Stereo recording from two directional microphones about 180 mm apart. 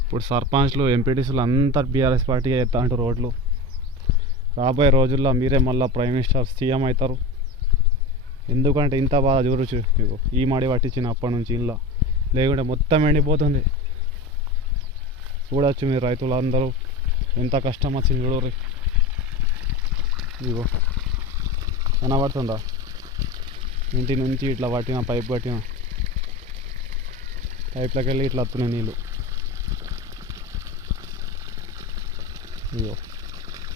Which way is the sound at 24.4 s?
20° right (ahead or behind).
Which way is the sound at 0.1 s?
25° right (ahead or behind).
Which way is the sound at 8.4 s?
25° right (ahead or behind).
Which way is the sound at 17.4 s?
30° right (ahead or behind).